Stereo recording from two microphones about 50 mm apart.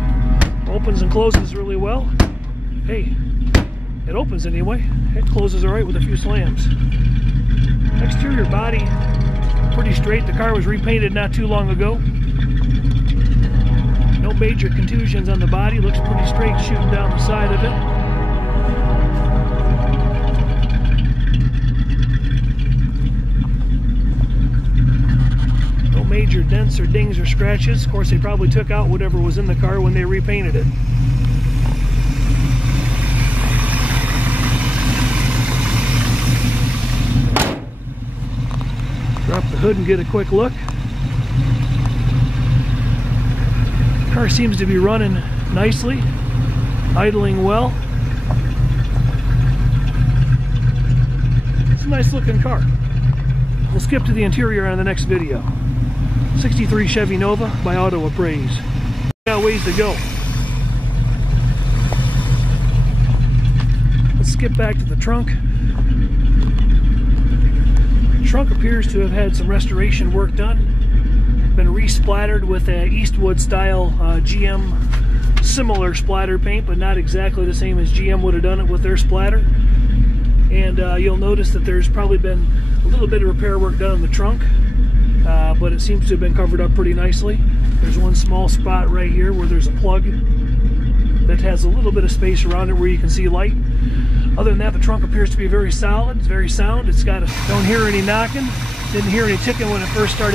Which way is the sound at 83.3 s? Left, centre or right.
Right.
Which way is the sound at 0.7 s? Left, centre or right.
Left.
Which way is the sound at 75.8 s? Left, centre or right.
Centre.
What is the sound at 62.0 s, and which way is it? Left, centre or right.
Vehicle, left.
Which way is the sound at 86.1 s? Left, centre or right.
Centre.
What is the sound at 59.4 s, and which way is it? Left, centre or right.
Speech, centre.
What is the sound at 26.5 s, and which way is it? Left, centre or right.
Speech, centre.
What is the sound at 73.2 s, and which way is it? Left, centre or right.
Speech, left.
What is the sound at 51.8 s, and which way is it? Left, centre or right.
Speech, right.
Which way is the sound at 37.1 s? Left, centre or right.
Right.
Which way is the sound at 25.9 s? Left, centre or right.
Right.